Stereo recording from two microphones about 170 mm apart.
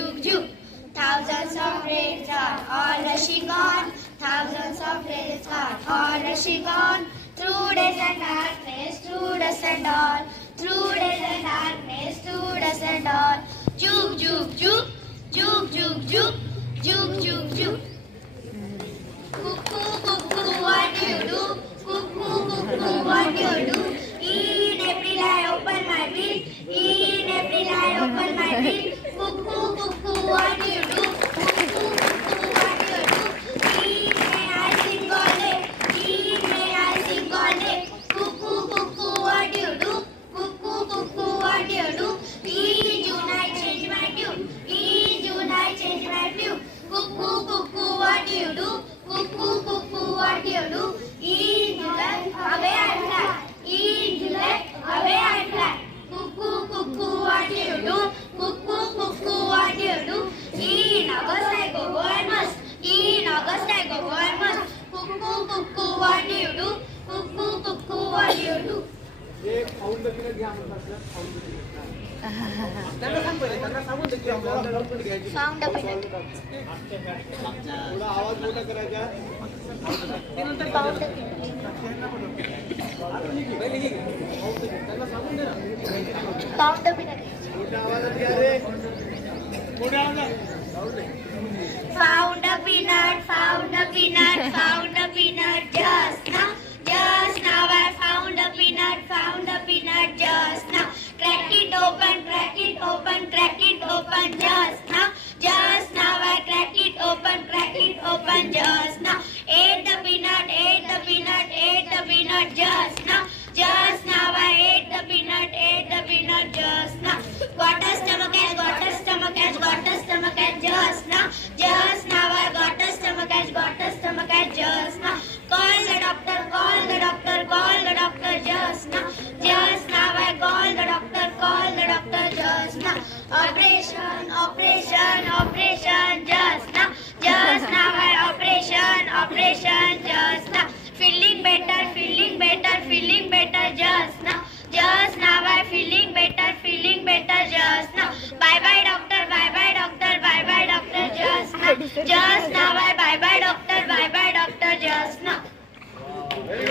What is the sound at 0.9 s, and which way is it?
Female singing, 15° left (ahead or behind).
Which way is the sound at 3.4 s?
15° left (ahead or behind).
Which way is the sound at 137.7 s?
5° left (ahead or behind).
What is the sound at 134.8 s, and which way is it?
Child singing, 15° left (ahead or behind).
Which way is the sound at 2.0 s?
15° left (ahead or behind).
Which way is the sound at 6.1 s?
15° left (ahead or behind).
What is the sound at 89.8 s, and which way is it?
Speech, 45° left (ahead or behind).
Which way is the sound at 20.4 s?
5° left (ahead or behind).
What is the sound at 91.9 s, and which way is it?
Child singing, 10° left (ahead or behind).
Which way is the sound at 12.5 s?
10° left (ahead or behind).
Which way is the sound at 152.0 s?
5° left (ahead or behind).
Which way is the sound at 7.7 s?
15° left (ahead or behind).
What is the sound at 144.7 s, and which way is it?
Child singing, 5° left (ahead or behind).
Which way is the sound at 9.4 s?
10° left (ahead or behind).